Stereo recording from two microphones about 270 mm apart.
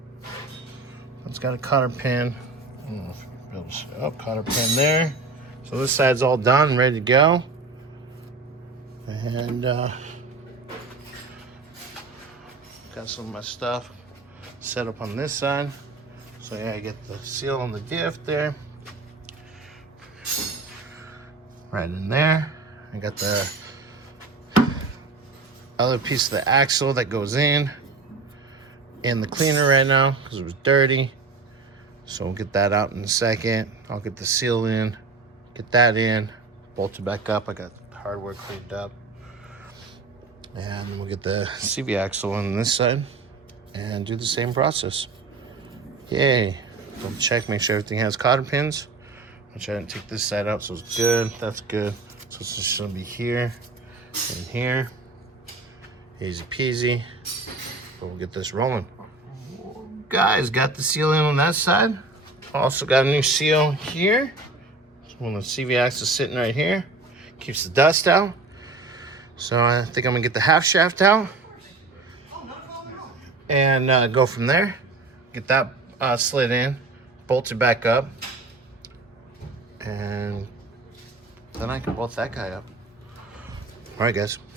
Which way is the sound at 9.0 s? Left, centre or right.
Centre.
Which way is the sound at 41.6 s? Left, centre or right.
Centre.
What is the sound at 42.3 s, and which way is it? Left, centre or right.
Speech, centre.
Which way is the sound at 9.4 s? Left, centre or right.
Centre.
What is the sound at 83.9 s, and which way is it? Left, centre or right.
Speech, centre.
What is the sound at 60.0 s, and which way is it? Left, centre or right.
Speech, centre.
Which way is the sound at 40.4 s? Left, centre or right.
Centre.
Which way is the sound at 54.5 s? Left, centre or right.
Centre.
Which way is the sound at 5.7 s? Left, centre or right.
Centre.